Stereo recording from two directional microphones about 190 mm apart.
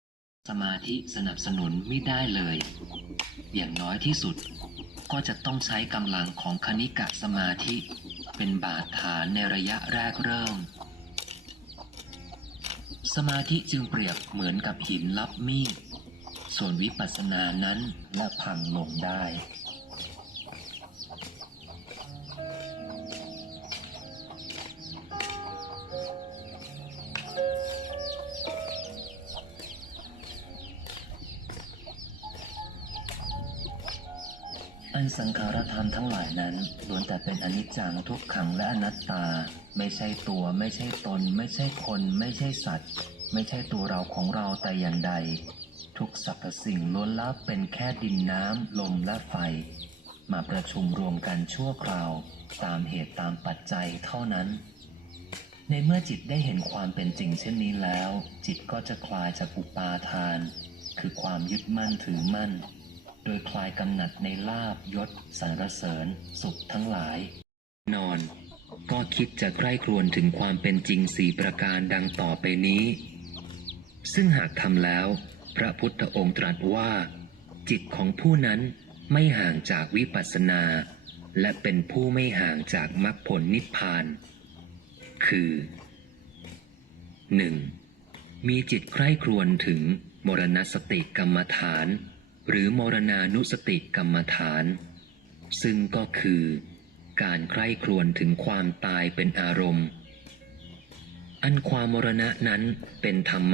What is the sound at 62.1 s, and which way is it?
Chicken, 40° right (ahead or behind).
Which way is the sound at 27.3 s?
40° right (ahead or behind).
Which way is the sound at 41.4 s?
30° right (ahead or behind).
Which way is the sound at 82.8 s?
50° right (ahead or behind).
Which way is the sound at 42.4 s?
25° right (ahead or behind).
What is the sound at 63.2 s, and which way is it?
Speech, 35° right (ahead or behind).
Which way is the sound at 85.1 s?
55° right (ahead or behind).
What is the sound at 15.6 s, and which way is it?
Chicken, 35° right (ahead or behind).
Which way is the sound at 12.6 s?
30° right (ahead or behind).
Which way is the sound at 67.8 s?
55° right (ahead or behind).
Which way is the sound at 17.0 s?
30° right (ahead or behind).